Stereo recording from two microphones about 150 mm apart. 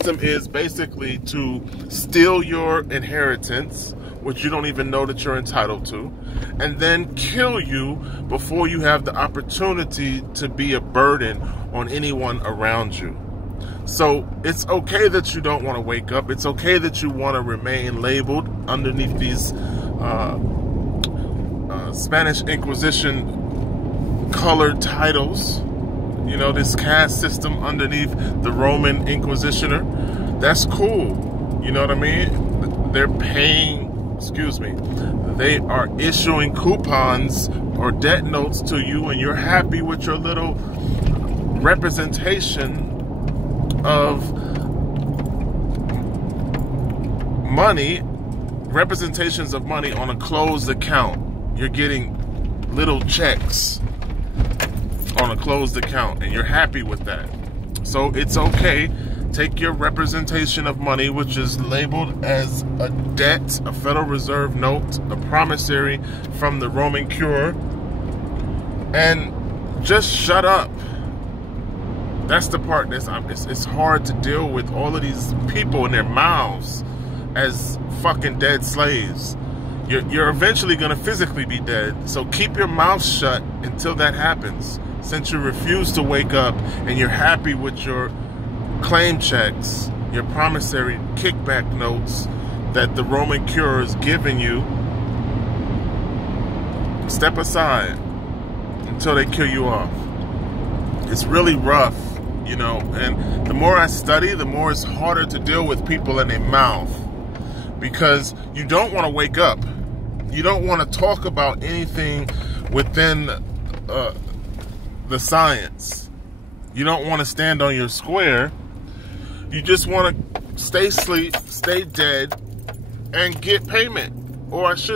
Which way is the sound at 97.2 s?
15° right (ahead or behind).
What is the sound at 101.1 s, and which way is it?
Speech, 20° right (ahead or behind).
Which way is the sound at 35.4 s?
10° right (ahead or behind).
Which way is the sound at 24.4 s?
15° right (ahead or behind).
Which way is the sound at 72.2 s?
15° right (ahead or behind).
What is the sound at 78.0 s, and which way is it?
Speech, 15° right (ahead or behind).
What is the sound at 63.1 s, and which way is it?
Speech, 15° right (ahead or behind).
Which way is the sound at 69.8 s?
15° right (ahead or behind).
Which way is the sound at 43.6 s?
15° right (ahead or behind).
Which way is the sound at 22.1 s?
15° right (ahead or behind).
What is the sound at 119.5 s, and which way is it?
Speech, 15° right (ahead or behind).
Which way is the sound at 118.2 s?
10° right (ahead or behind).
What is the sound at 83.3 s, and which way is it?
Speech, 15° right (ahead or behind).